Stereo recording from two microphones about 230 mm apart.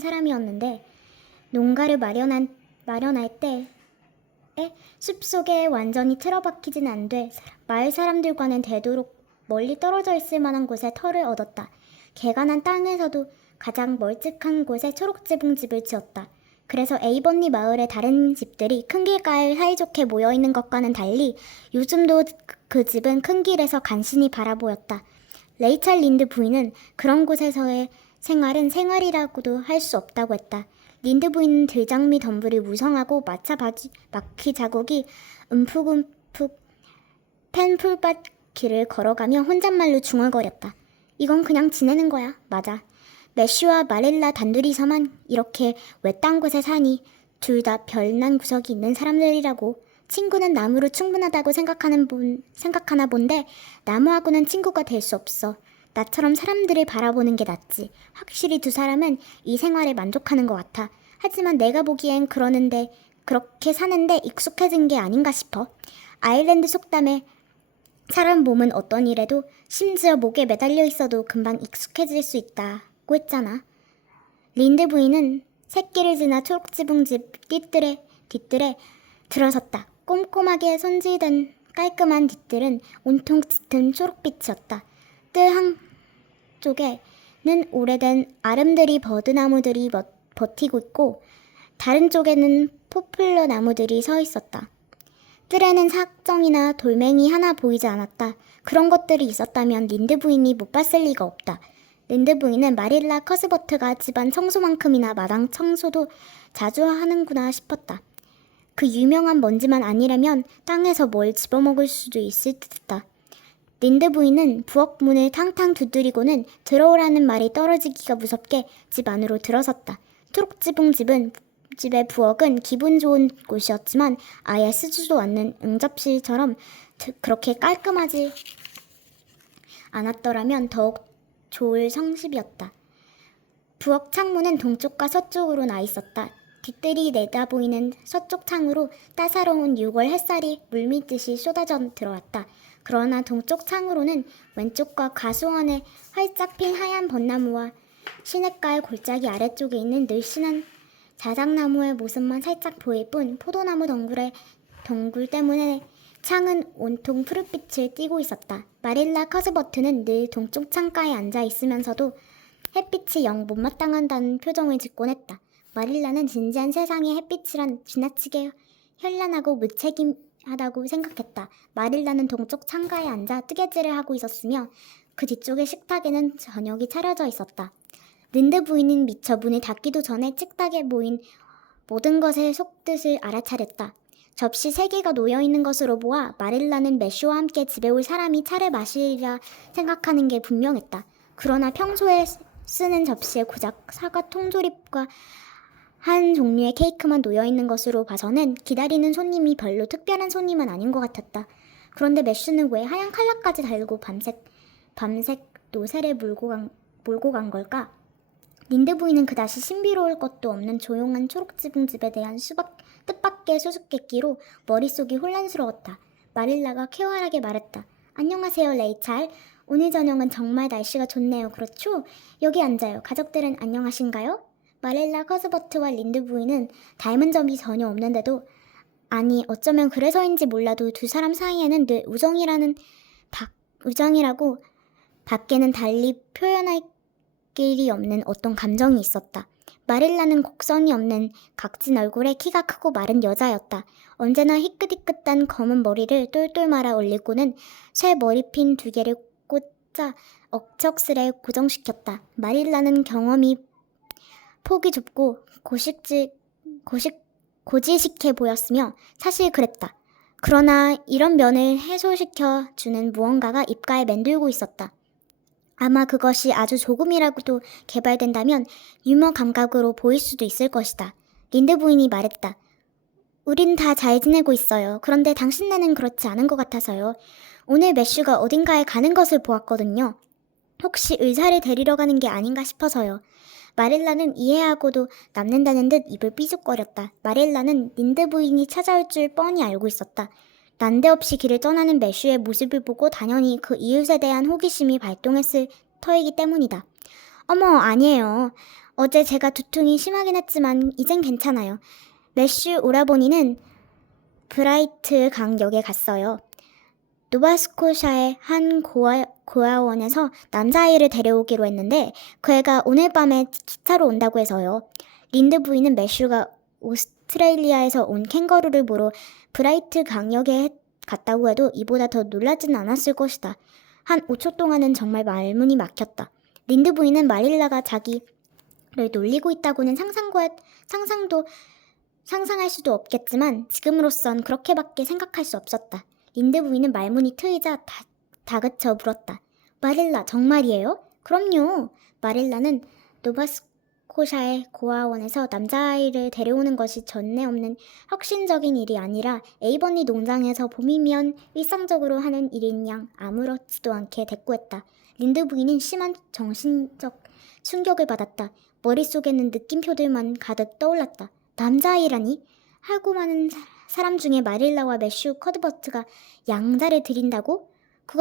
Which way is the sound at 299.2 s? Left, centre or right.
Right.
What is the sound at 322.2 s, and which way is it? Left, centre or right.
A woman's voice, right.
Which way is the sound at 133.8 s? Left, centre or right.
Right.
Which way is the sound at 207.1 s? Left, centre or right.
Right.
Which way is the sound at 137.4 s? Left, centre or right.
Right.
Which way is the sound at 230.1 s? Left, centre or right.
Right.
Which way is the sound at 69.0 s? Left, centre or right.
Right.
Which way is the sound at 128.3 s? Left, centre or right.
Right.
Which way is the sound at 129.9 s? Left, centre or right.
Right.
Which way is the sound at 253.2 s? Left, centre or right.
Right.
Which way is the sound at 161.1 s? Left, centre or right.
Right.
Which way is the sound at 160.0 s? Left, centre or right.
Right.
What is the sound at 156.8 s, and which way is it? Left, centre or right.
Speech, right.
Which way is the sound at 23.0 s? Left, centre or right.
Right.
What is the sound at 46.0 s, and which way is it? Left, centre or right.
A woman's voice, right.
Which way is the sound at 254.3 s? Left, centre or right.
Right.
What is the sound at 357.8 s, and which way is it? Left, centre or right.
A woman's voice, right.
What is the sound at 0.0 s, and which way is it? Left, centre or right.
A woman's voice, right.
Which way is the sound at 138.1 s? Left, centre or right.
Right.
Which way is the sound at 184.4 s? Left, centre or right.
Right.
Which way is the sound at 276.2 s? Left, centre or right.
Right.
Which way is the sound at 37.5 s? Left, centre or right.
Right.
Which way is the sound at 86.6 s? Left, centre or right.
Right.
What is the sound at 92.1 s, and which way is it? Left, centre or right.
A woman's voice, right.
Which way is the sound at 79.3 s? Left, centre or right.
Right.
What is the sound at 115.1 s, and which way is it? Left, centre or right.
Speech, right.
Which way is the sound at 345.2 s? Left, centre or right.
Right.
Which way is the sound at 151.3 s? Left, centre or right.
Right.